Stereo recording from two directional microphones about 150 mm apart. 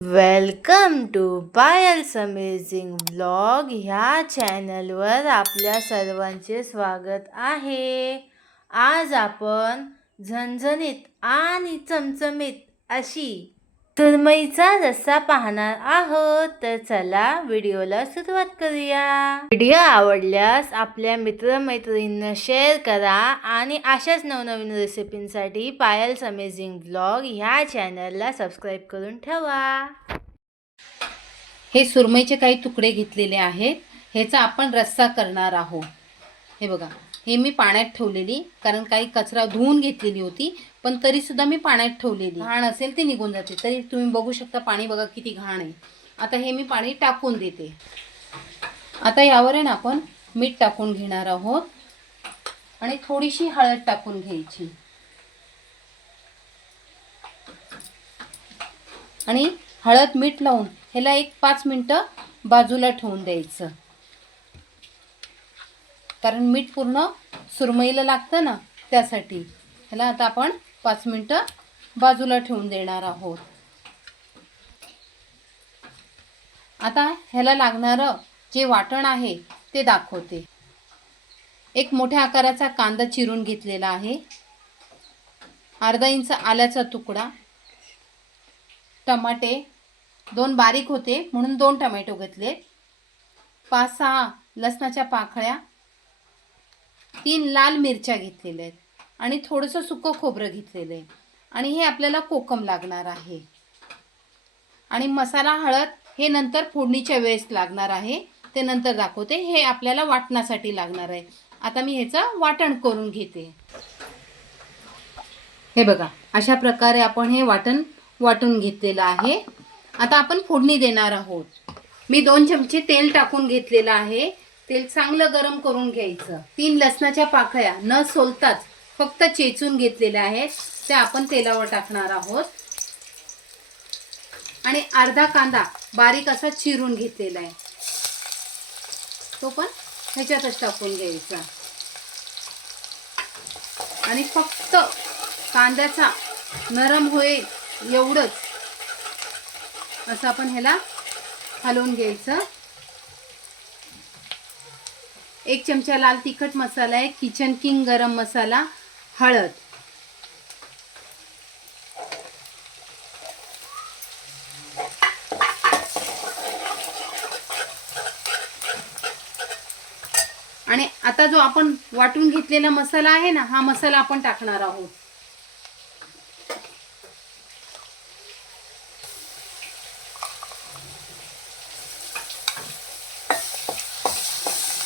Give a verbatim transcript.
Welcome to piles amazing vlog ह्या चॅनलवर आपल्या सर्वांचे स्वागत आहे। आज आपण झणझणीत आणि चमचमीत अशी सुरमईचा रस्सा पाहणार आहोत। तर चला व्हिडिओला सुरुवात करूया। व्हिडिओ आवडल्यास आपल्या मित्रमैत्रिणींना शेअर करा आणि अशाच नवनवीन रेसिपींसाठी पायल्स अमेझिंग व्लॉग ह्या चॅनलला सबस्क्राईब करून ठेवा। हे सुरमईचे काही तुकडे घेतलेले आहेत, ह्याचा आपण रस्सा करणार आहोत। हे बघा, हे मी पाण्यात ठेवलेली, कारण काही कचरा धुवून घेतलेली होती, पण तरी सुद्धा मी पाण्यात ठेवलेली। घाण असेल ते निघून जाते, तरी तुम्ही बघू शकता पाणी बघा किती घाण आहे। आता हे मी पाणी टाकून देते। आता यावर आहे ना आपण मीठ टाकून घेणार आहोत आणि थोडीशी हळद टाकून घ्यायची आणि हळद मीठ लावून ह्याला एक पाच मिनिटं बाजूला ठेवून द्यायचं, कारण मीठ पूर्ण सुरमईला लागतं ना, त्यासाठी ह्याला आता आपण पाच मिनिटं बाजूला ठेवून देणार आहोत। आता ह्याला लागणारं जे वाटण आहे ते दाखवते। एक मोठ्या आकाराचा कांदा चिरून घेतलेला आहे, अर्धा इंच आल्याचा तुकडा, टमाटे दोन बारीक होते म्हणून दोन टमॅटो घेतले, पाच सहा लसणाच्या पाकळ्या, तीन लाल मिरच्या घेतलेल्या आहेत आणि थोडंसं सुकं खोबरं घेतलेलं आहे आणि हे आपल्याला कोकम लागणार आहे। आणि मसाला हळद हे नंतर फोडणीच्या वेळेस लागणार आहे, ते नंतर दाखवते। हे आपल्याला वाटण्यासाठी लागणार आहे। आता मी ह्याचं वाटण करून घेते। हे बघा, अशा प्रकारे आपण हे वाटण वाटून घेतलेलं आहे। आता आपण फोडणी देणार आहोत। मी दोन चमचे तेल टाकून घेतलेलं आहे। तेल चांगलं गरम करून घ्यायचं। तीन लसणाच्या पाकळ्या न सोलताच फक्त चेचून घेतलेल्या आहेत, त्या आपण तेलावर टाकणार आहोत आणि अर्धा कांदा बारीक असा चिरून घेतलेला आहे, तो पण ह्याच्यातच टाकून घ्यायचा आणि फक्त कांद्याचा नरम होईल एवढंच असं आपण ह्याला हलवून घ्यायचं। एक चमचा लाल तिखट मसाला आहे, किचन किंग गरम मसाला, हळद, आणि आता जो आपण वाटून घेतलेला मसाला आहे ना, हा मसाला आपण टाकणार आहोत।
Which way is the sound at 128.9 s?
65° right (ahead or behind).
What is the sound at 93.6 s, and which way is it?
A woman's voice, 20° right (ahead or behind).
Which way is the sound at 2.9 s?
Centre (ahead or behind).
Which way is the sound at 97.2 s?
25° right (ahead or behind).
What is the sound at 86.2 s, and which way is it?
Speech, 25° right (ahead or behind).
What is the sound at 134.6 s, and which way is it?
Speech, 75° right (ahead or behind).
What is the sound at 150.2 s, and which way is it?
A woman's voice, 75° right (ahead or behind).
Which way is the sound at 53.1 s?
15° right (ahead or behind).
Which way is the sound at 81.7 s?
25° right (ahead or behind).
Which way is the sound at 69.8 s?
25° right (ahead or behind).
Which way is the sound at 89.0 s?
25° right (ahead or behind).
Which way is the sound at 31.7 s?
25° right (ahead or behind).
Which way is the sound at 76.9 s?
20° right (ahead or behind).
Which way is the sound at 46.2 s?
30° right (ahead or behind).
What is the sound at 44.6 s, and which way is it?
A woman's voice, 25° right (ahead or behind).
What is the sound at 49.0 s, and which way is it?
A woman's voice, 30° right (ahead or behind).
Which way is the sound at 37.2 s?
25° right (ahead or behind).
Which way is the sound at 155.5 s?
70° right (ahead or behind).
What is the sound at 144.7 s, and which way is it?
A woman's voice, 70° right (ahead or behind).